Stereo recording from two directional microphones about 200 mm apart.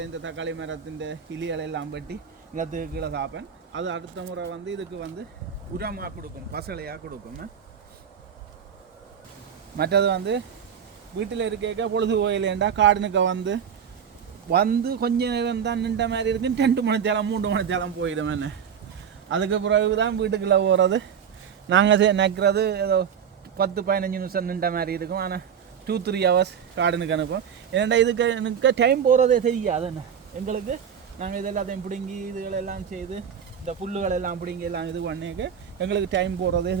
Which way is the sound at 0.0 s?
70° right (ahead or behind).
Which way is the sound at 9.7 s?
55° right (ahead or behind).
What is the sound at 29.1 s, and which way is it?
A man's voice, 40° right (ahead or behind).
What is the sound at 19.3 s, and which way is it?
A man's voice, 70° right (ahead or behind).